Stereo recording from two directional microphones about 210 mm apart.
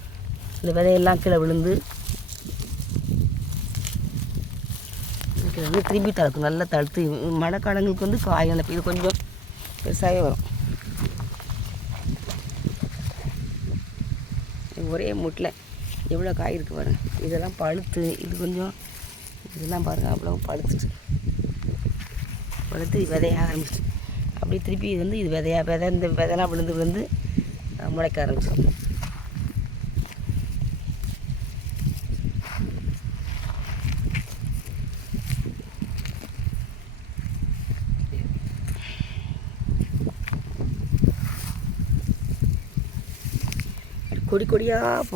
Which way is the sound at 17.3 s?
15° right (ahead or behind).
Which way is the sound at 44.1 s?
20° right (ahead or behind).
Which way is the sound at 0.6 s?
10° right (ahead or behind).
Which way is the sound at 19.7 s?
15° right (ahead or behind).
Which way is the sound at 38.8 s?
Centre (ahead or behind).